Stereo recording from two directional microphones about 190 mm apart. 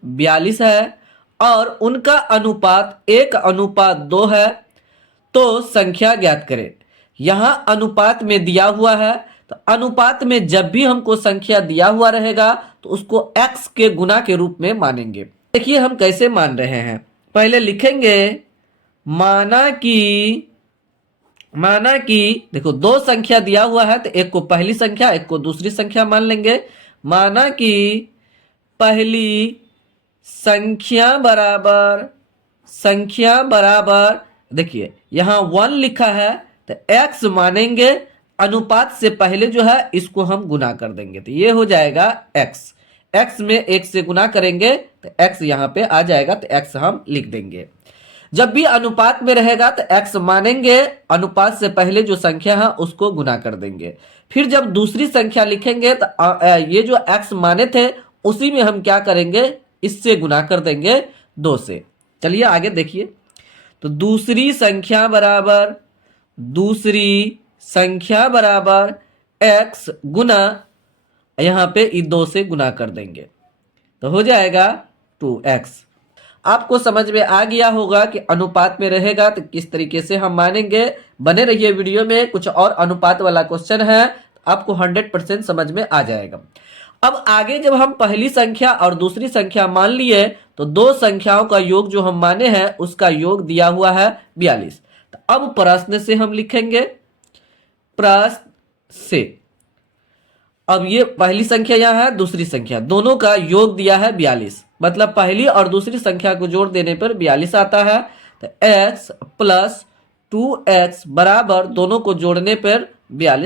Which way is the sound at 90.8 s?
30° right (ahead or behind).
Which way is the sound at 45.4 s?
30° right (ahead or behind).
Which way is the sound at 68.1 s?
35° right (ahead or behind).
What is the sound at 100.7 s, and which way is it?
Speech, 30° right (ahead or behind).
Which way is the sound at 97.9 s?
35° right (ahead or behind).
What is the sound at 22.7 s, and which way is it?
Speech, 35° right (ahead or behind).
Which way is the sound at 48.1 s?
30° right (ahead or behind).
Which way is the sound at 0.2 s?
30° right (ahead or behind).